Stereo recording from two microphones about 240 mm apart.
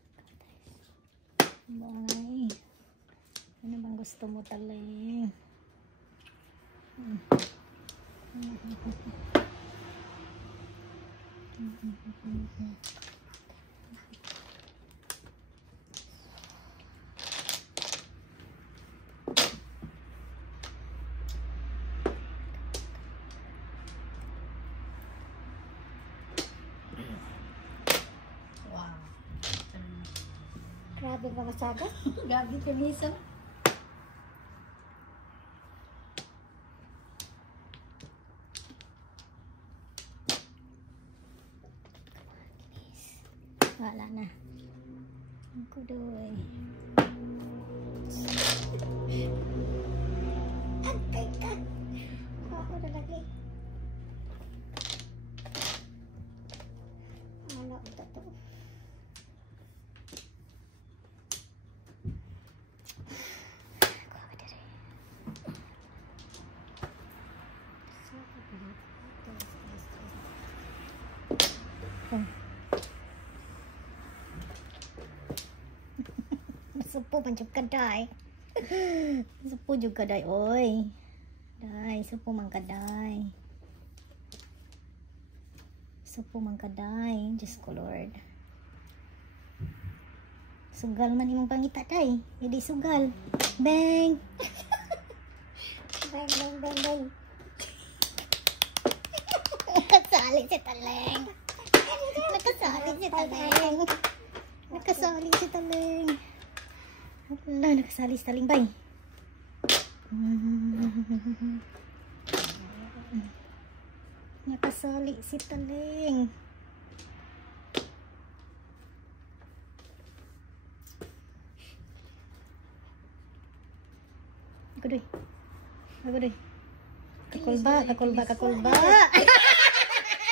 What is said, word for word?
Bye. Ano bang gusto mo taling? Hmm. Grabe mga sagat. Grabe kamisan. Wala na. Ang kudoy. Agay ka. Ako na lagi. Ano ito to? Supo man juga dai. Supo juga dai oi. Dai, supo man kadai. Supo man kadai, just ko Lord. Sugal man imong pangita dai. Jadi sugal. Bang. Bang bang bang bang. Nakasali si Taleng. Nakasali si Taleng. Nakasali si Taleng. Wala, nakasali si Taleng bay. Nakasali si Taleng. Ako doy. Ako doy. Kakulba, kakulba, kakulba.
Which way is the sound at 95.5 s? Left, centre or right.
Centre.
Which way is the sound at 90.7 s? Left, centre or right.
Right.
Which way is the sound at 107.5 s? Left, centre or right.
Right.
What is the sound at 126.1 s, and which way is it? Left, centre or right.
A woman's voice, right.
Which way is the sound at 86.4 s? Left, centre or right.
Right.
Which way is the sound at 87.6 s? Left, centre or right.
Right.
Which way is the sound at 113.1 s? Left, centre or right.
Right.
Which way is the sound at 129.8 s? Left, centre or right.
Right.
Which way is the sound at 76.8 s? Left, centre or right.
Right.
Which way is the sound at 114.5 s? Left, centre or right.
Right.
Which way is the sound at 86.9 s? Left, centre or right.
Right.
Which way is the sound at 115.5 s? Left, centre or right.
Right.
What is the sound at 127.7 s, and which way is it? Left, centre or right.
A woman's voice, right.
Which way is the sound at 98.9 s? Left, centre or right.
Right.